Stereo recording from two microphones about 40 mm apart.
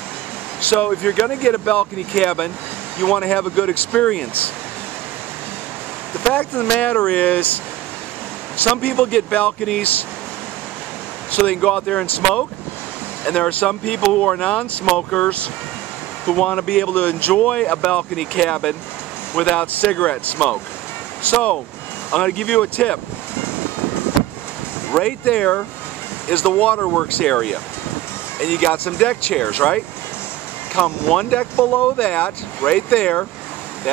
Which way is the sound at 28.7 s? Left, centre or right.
Left.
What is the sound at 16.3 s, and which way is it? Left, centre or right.
Speech, centre.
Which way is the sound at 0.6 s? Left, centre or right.
Left.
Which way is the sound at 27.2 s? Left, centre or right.
Left.